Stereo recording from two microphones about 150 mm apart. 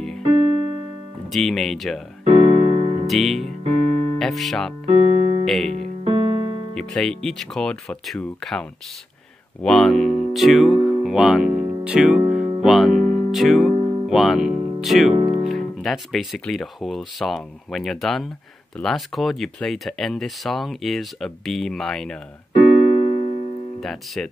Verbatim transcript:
D major, D, F sharp, A. You play each chord for two counts. One, two, one, two, one, two, one, two. That's basically the whole song. When you're done, the last chord you play to end this song is a B minor. That's it.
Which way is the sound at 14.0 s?
Centre (ahead or behind).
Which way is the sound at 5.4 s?
Centre (ahead or behind).